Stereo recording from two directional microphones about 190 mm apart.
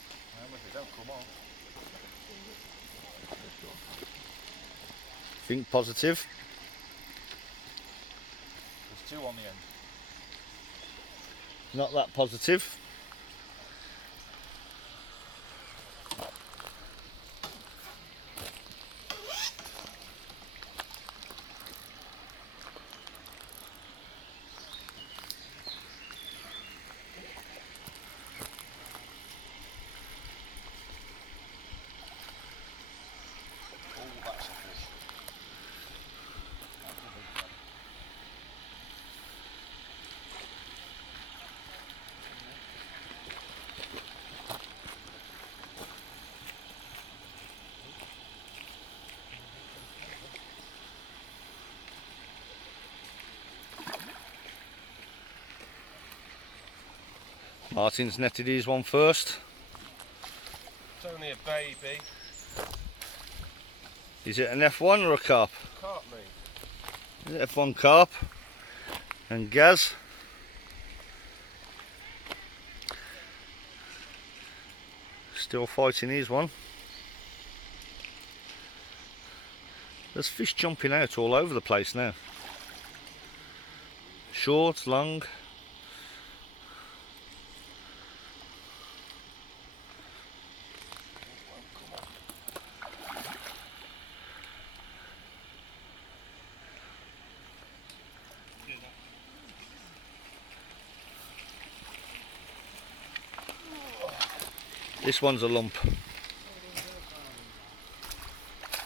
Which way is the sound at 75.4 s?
20° left (ahead or behind).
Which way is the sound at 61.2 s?
5° left (ahead or behind).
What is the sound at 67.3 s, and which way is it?
Speech, 40° left (ahead or behind).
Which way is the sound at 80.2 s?
25° left (ahead or behind).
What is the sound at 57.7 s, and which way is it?
Speech, 25° left (ahead or behind).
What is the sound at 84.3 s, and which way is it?
Speech, 30° left (ahead or behind).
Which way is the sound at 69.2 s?
20° left (ahead or behind).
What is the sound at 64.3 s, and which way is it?
Speech, 30° left (ahead or behind).